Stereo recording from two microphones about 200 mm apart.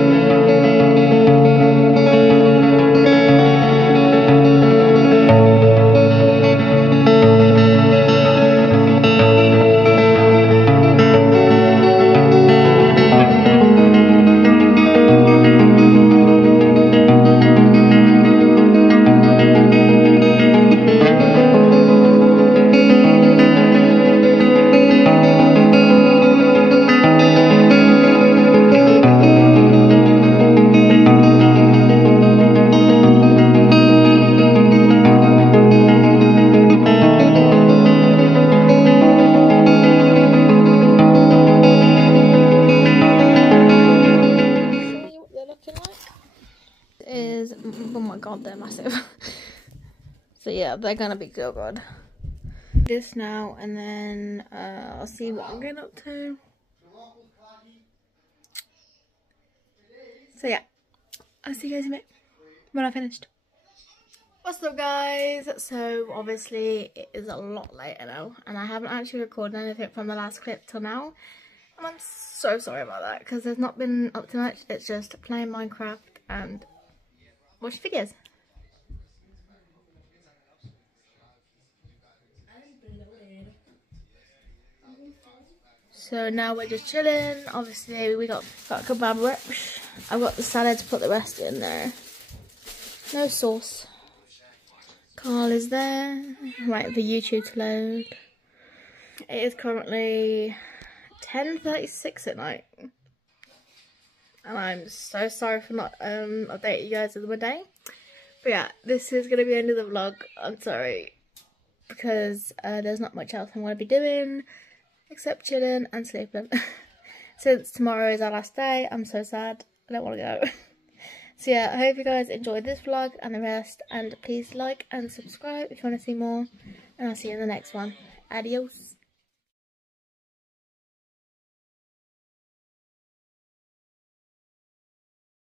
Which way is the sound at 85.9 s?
20° left (ahead or behind).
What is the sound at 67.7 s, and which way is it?
Speech, 15° left (ahead or behind).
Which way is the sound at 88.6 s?
5° left (ahead or behind).